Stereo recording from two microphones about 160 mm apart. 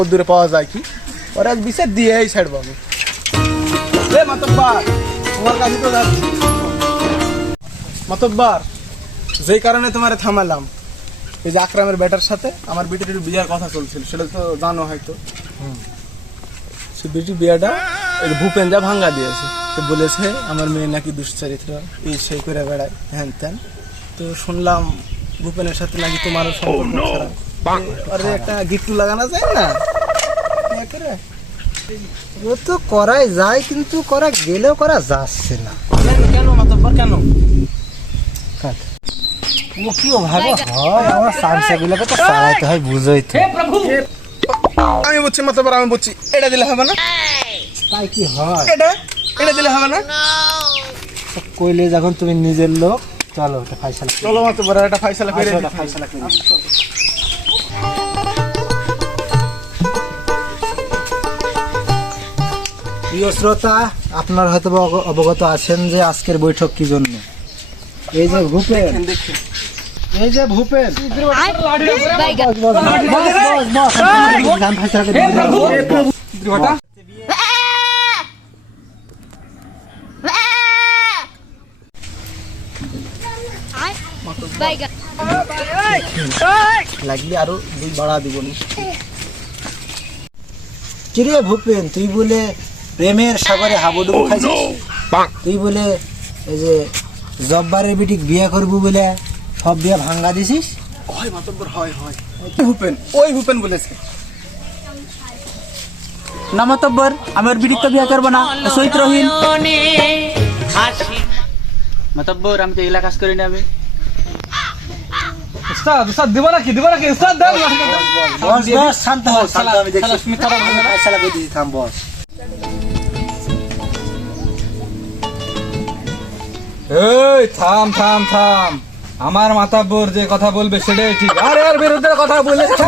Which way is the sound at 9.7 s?
15° right (ahead or behind).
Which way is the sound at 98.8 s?
30° right (ahead or behind).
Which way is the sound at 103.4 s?
30° right (ahead or behind).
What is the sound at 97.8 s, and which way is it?
Speech, 60° right (ahead or behind).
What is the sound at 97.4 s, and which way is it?
Speech, 30° right (ahead or behind).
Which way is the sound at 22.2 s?
20° right (ahead or behind).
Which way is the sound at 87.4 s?
20° right (ahead or behind).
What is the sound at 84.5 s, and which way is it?
Speech, centre (ahead or behind).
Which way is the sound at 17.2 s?
10° right (ahead or behind).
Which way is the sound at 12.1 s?
25° right (ahead or behind).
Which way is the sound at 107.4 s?
20° right (ahead or behind).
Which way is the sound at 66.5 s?
20° right (ahead or behind).